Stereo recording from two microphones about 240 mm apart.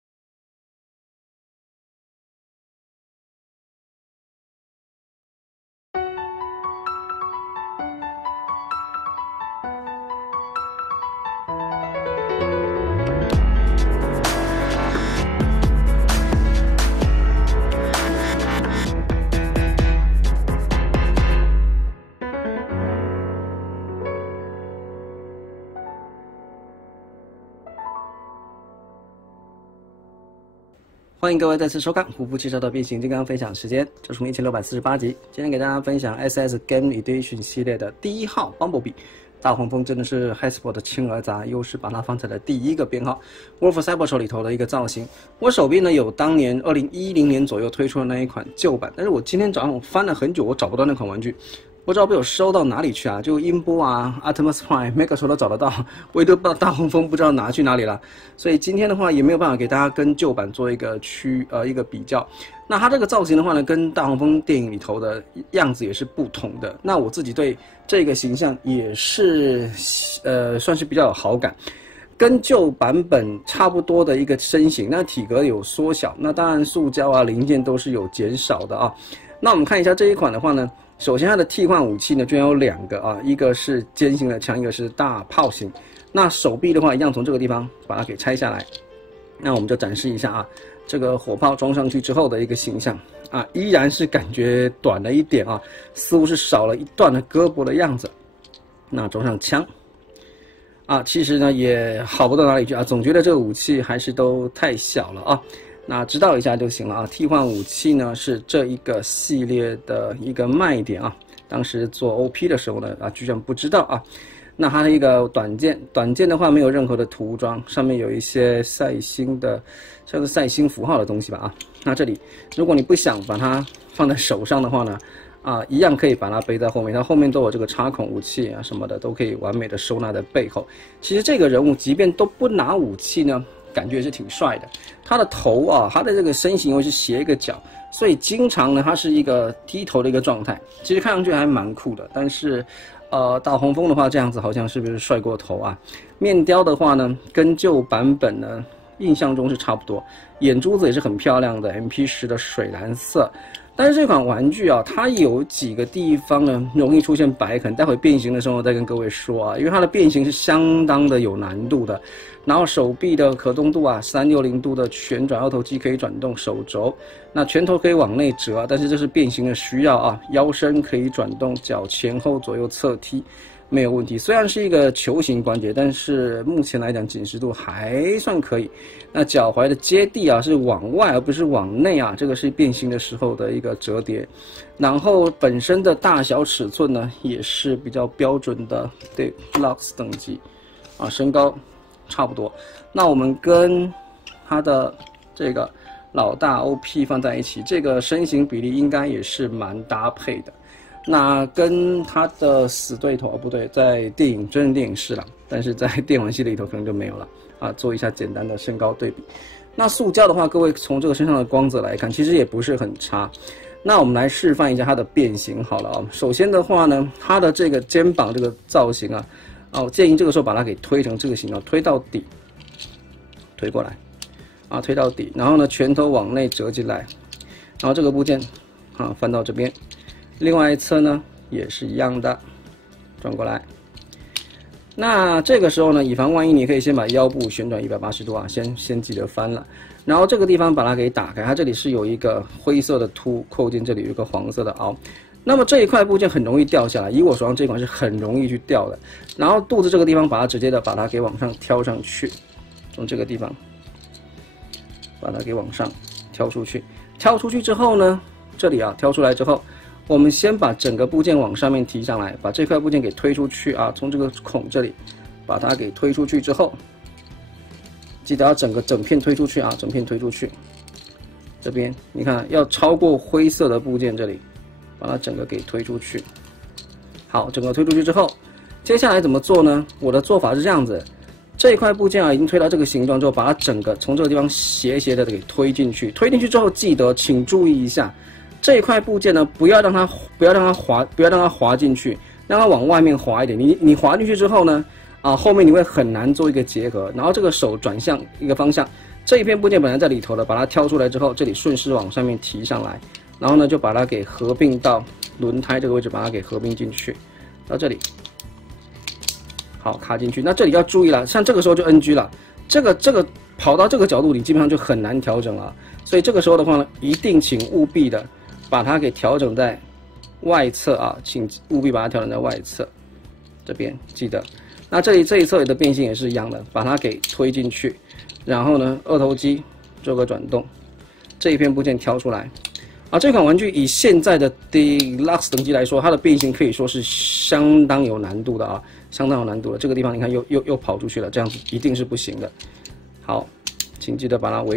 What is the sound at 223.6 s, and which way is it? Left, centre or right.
Speech, centre.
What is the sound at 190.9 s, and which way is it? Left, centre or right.
Speech, right.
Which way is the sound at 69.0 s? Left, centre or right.
Centre.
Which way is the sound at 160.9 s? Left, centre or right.
Centre.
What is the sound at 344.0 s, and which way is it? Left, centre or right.
Speech, centre.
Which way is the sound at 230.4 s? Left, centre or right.
Centre.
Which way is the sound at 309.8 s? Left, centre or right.
Centre.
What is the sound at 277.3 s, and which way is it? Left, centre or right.
Speech, centre.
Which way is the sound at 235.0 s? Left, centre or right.
Centre.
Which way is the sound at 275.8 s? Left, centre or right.
Centre.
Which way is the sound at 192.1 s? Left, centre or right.
Centre.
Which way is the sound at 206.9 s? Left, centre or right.
Centre.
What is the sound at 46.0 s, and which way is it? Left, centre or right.
A man's voice, centre.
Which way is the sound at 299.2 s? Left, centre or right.
Centre.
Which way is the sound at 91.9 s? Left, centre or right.
Centre.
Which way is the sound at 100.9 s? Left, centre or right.
Centre.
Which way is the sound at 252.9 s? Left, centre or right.
Centre.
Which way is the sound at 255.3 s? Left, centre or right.
Centre.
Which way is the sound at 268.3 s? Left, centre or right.
Centre.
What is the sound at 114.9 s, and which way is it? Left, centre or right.
Speech, centre.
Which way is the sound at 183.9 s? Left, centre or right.
Centre.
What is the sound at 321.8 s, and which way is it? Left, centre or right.
Speech, centre.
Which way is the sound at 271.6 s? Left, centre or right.
Centre.